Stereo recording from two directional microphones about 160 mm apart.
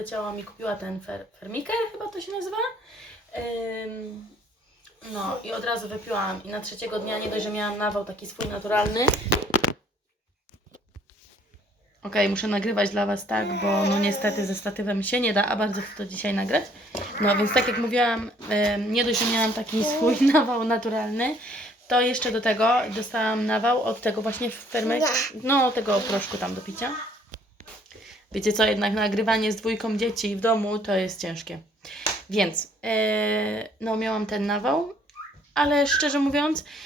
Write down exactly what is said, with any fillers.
Ciała mi kupiła ten fer, fermiker, chyba to się nazywa. Ym, no i od razu wypiłam i na trzeciego dnia nie dość, że miałam nawał taki swój naturalny. Ok, muszę nagrywać dla Was tak, bo no niestety ze statywem się nie da, a bardzo chcę to dzisiaj nagrać. No więc tak jak mówiłam, ym, nie dość, że miałam taki swój nawał naturalny, to jeszcze do tego dostałam nawał od tego właśnie fermek, no tego proszku tam do picia. Wiecie co, jednak nagrywanie z dwójką dzieci w domu to jest ciężkie. Więc, yy, no miałam ten nawał, ale szczerze mówiąc,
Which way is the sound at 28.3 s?
Centre (ahead or behind).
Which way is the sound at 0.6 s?
10° left (ahead or behind).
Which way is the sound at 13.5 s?
90° left.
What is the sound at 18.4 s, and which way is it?
A woman's voice, 5° left (ahead or behind).